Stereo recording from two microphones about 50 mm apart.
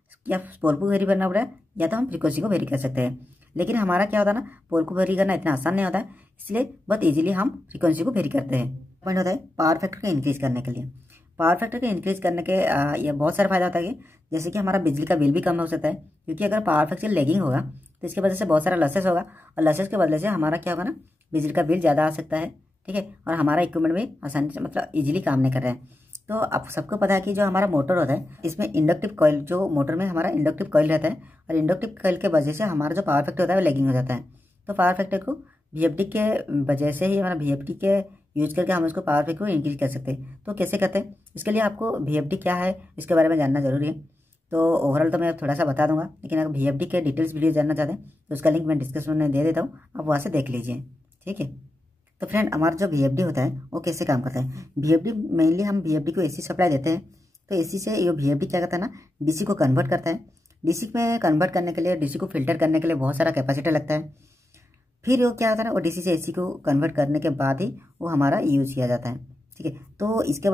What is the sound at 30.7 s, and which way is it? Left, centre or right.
Speech, right.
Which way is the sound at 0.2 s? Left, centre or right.
Right.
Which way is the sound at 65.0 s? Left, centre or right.
Right.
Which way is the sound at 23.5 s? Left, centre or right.
Right.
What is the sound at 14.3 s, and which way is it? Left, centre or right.
Speech, right.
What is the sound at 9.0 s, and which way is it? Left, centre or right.
Speech, right.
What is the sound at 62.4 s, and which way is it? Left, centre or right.
Speech, right.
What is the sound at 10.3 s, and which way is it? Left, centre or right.
Speech, right.